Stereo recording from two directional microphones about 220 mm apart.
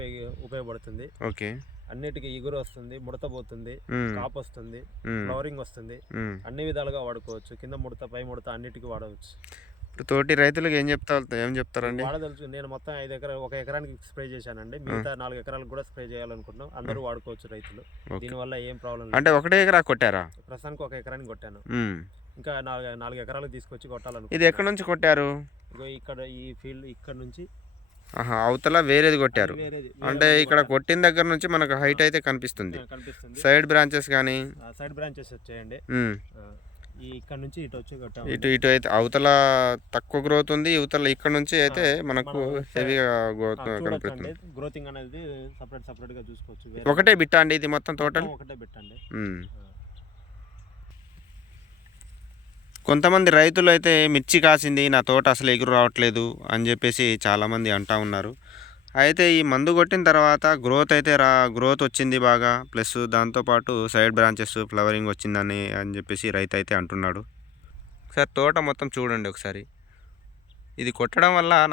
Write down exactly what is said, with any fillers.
ఉపయోగపడుతుంది. ఓకే, అన్నిటికీ ఇగురు వస్తుంది, ముడత పోతుంది, కాపు వస్తుంది, ఫ్లవరింగ్ వస్తుంది, అన్ని విధాలుగా వాడుకోవచ్చు. కింద ముడత పై ముడత అన్నిటికీ వాడవచ్చు. ఇప్పుడు తోటి రైతులకు ఏం చెప్తా ఏం చెప్తారండి? వాడదలుచు నేను మొత్తం ఐదు ఎకరాలు ఒక ఎకరానికి స్ప్రే చేశానండి. మిగతా నాలుగు ఎకరాలకు కూడా స్ప్రే చేయాలనుకుంటున్నాం. అందరూ వాడుకోవచ్చు రైతులు. దీనివల్ల ఏం ప్రాబ్లం లేదు. అంటే ఒకటే ఎకరా కొట్టారా? ప్రస్తుతానికి ఒక ఎకరానికి కొట్టాను. ఇంకా నాలుగు నాలుగు ఎకరాలకు తీసుకొచ్చి కొట్టాలనుకుంటున్నాను. ఇది ఎక్కడ నుంచి కొట్టారు? ఇక్కడ ఈ ఫీల్డ్ ఇక్కడ నుంచి అవతల వేరేది కొట్టారు. అంటే ఇక్కడ కొట్టిన దగ్గర నుంచి మనకు హైట్ అయితే కనిపిస్తుంది. సైడ్ బ్రాంచెస్ కానీ సైడ్ బ్రాంచెస్ వచ్చాయండి. ఇక్కడ నుంచి ఇటు వచ్చి కొట్టాము. ఇటు ఇటు అయితే అవతల తక్కువ గ్రోత్ ఉంది, ఇవతల ఇక్కడ నుంచి అయితే మనకు హెవీగా గ్రోత్ కనిపిస్తుంది. గ్రోతింగ్ అనేది సపరేట్ సపరేట్ గా చూసుకోవచ్చు. ఒకటే బిట్ట అండి ఇది మొత్తం టోటల్? ఒకటే బిట్ట అండి. కొంతమంది రైతులు అయితే మిర్చి కాసింది, నా తోట అసలు ఎగురు రావట్లేదు అని చెప్పేసి చాలామంది అంటూ ఉన్నారు. అయితే ఈ మందు కొట్టిన తర్వాత గ్రోత్ అయితే రా గ్రోత్ వచ్చింది బాగా, ప్లస్ దాంతోపాటు సైడ్ బ్రాంచెస్ ఫ్లవరింగ్ వచ్చిందని అని చెప్పేసి రైతు అయితే అంటున్నాడు. ఒకసారి తోట మొత్తం చూడండి ఒకసారి. ఇది కొట్టడం వల్ల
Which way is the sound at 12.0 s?
20° right (ahead or behind).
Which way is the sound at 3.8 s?
5° right (ahead or behind).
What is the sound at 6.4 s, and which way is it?
Speech, 25° right (ahead or behind).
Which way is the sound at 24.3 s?
10° right (ahead or behind).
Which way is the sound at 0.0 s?
25° right (ahead or behind).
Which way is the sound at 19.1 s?
5° right (ahead or behind).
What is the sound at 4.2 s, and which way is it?
Speech, 25° right (ahead or behind).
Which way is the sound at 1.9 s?
25° right (ahead or behind).